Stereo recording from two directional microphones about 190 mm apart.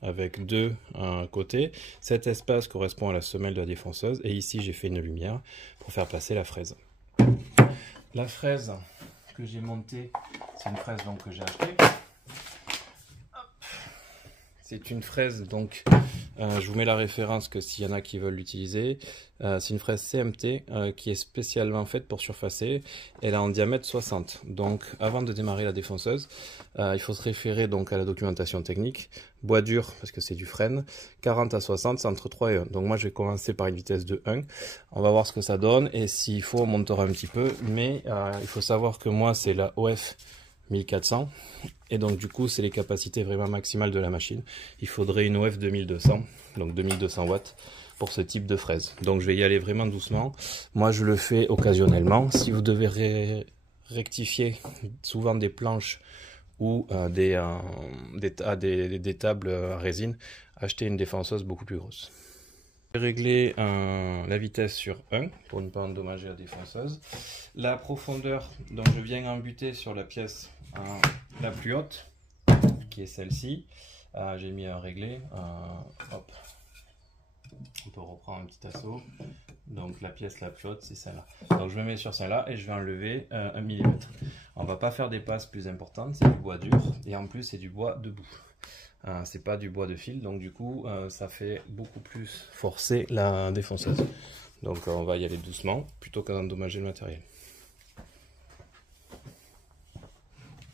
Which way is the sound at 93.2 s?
30° left (ahead or behind).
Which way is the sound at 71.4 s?
40° right (ahead or behind).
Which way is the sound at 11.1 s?
10° right (ahead or behind).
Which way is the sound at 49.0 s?
40° right (ahead or behind).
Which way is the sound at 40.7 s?
25° right (ahead or behind).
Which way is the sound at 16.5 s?
30° right (ahead or behind).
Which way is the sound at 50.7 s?
15° right (ahead or behind).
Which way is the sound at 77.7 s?
35° right (ahead or behind).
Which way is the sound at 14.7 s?
45° right (ahead or behind).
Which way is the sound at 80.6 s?
40° right (ahead or behind).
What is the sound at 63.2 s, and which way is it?
Speech, 35° right (ahead or behind).